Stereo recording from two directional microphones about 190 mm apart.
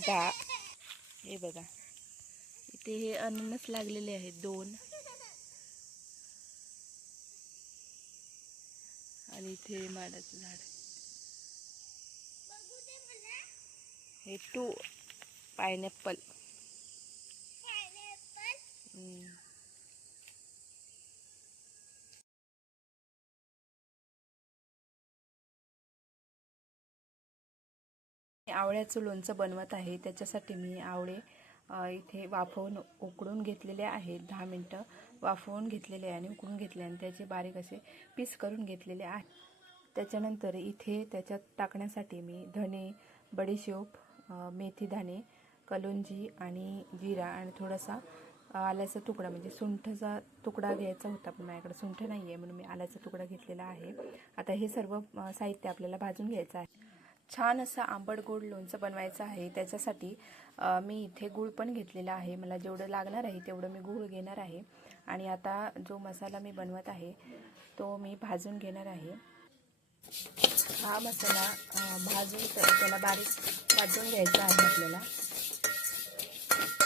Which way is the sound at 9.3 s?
Centre (ahead or behind).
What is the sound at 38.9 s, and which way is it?
A woman's voice, 5° right (ahead or behind).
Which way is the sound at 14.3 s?
10° left (ahead or behind).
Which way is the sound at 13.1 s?
40° left (ahead or behind).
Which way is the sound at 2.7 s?
Centre (ahead or behind).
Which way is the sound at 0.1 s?
Centre (ahead or behind).